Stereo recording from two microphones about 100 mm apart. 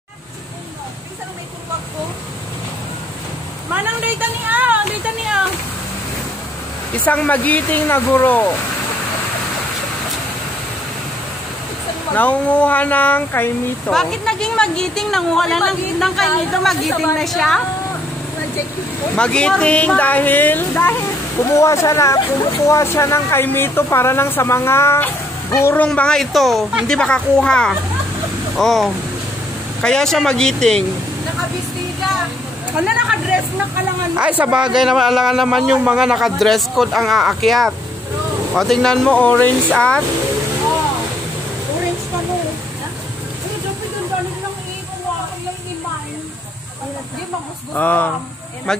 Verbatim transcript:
Bisa na may tuwag ko. Manang data ni ah, data ni ah. Isang magiting na guro. Nangunguha ng kainito. Bakit naging magiting? Nanguha na ng, ng kainito, magiting na siya? Magiting dahil, dahil kumuha siya na kumukuha siya ng kainito para lang sa mga gurong mga ito. Hindi makakuha. Oh. Kaya siya magiting. Nakabistida. Ano nakadress na kalangan? Ay, sa bagay naman, alangan naman yung mga nakadress code ang aakyat. O, tingnan mo, orange at Ah, mag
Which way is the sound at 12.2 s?
15° left (ahead or behind).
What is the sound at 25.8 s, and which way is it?
Speech, 10° left (ahead or behind).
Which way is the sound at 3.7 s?
20° right (ahead or behind).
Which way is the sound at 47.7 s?
15° left (ahead or behind).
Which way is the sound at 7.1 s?
15° left (ahead or behind).